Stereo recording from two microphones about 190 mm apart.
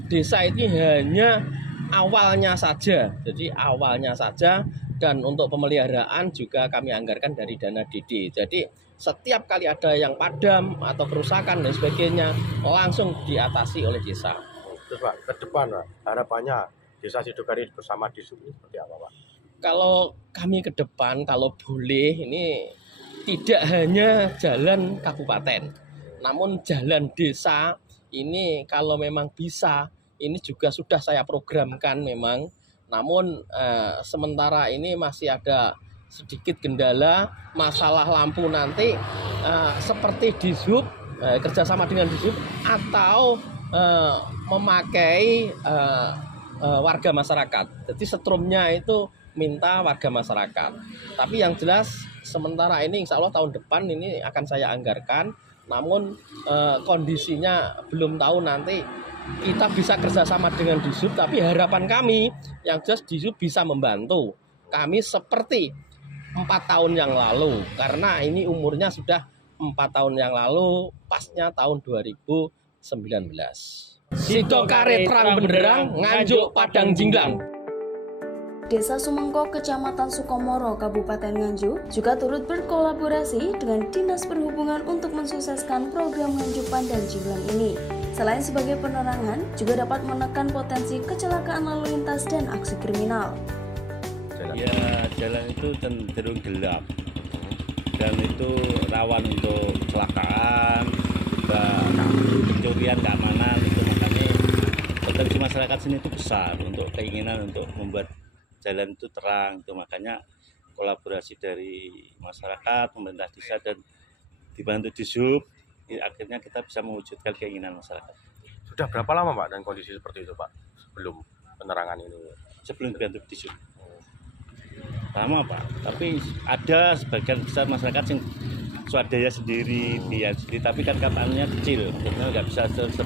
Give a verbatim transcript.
desa ini hanya awalnya saja, jadi awalnya saja, dan untuk pemeliharaan juga kami anggarkan dari dana D D. Jadi setiap kali ada yang padam atau kerusakan dan sebagainya langsung diatasi oleh desa. Terus Pak, ke depan Pak, harapannya Desa Sidogari bersama Disub ini seperti apa Pak? Kalau kami ke depan, kalau boleh, ini tidak hanya jalan kabupaten, namun jalan desa ini kalau memang bisa, ini juga sudah saya programkan memang. Namun eh, sementara ini masih ada sedikit kendala masalah lampu nanti eh, seperti Disub, eh, kerjasama dengan Disub atau eh, memakai eh, eh, warga masyarakat. Jadi setrumnya itu minta warga masyarakat. Tapi yang jelas sementara ini insya Allah tahun depan ini akan saya anggarkan. Namun eh, kondisinya belum tahu nanti kita bisa kerjasama dengan Disub. Tapi harapan kami yang jelas Disub bisa membantu kami seperti empat tahun yang lalu. Karena ini umurnya sudah empat tahun yang lalu, pasnya tahun dua ribu sembilan belas. Sidogari terang benderang, Nganjuk Padang Jinglang. Desa Sumengko, Kecamatan Sukomoro, Kabupaten Nganjuk juga turut berkolaborasi dengan Dinas Perhubungan untuk mensukseskan program Nganjuk Padang Jinglang ini. Selain sebagai penerangan, juga dapat menekan potensi kecelakaan lalu lintas dan aksi kriminal. Ya, jalan itu cenderung gelap dan itu rawan untuk kecelakaan, juga pencurian, keamanan itu, makanya potensi masyarakat sini itu besar untuk keinginan untuk membuat jalan itu terang, itu makanya kolaborasi dari masyarakat, pemerintah desa dan dibantu Disub, akhirnya kita bisa mewujudkan keinginan masyarakat. Sudah berapa lama Pak dan kondisi seperti itu Pak sebelum penerangan ini? Sebelum dibantu Disub. Lama Pak, tapi ada sebagian besar masyarakat yang swadaya sendiri, dia sendiri, tapi kan katanya kecil, jadi nggak bisa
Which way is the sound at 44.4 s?
65° right (ahead or behind).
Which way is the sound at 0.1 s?
65° right (ahead or behind).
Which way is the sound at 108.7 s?
65° right (ahead or behind).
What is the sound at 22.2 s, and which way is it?
Speech, 60° right (ahead or behind).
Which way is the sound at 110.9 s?
65° right (ahead or behind).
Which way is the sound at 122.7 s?
65° right (ahead or behind).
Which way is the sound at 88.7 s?
Centre (ahead or behind).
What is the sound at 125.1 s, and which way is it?
Speech, 60° right (ahead or behind).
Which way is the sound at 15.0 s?
30° left (ahead or behind).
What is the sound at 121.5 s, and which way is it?
A man's voice, 15° left (ahead or behind).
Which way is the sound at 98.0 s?
65° right (ahead or behind).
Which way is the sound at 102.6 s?
65° right (ahead or behind).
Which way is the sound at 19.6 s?
60° right (ahead or behind).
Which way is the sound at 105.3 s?
65° right (ahead or behind).